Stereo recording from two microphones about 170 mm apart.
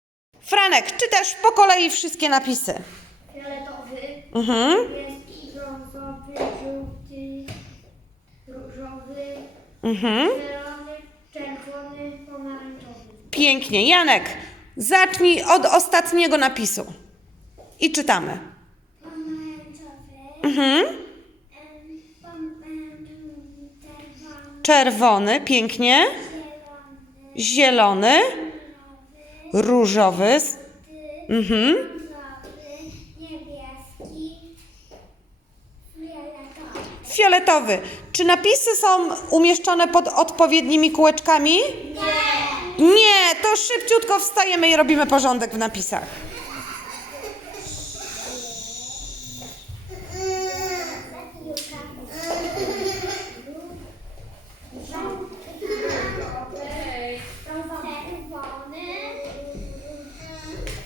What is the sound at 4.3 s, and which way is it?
A woman's voice, centre (ahead or behind).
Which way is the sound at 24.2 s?
5° left (ahead or behind).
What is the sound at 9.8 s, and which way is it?
A woman's voice, 5° right (ahead or behind).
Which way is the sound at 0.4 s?
5° left (ahead or behind).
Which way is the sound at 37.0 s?
10° left (ahead or behind).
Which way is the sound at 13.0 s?
5° left (ahead or behind).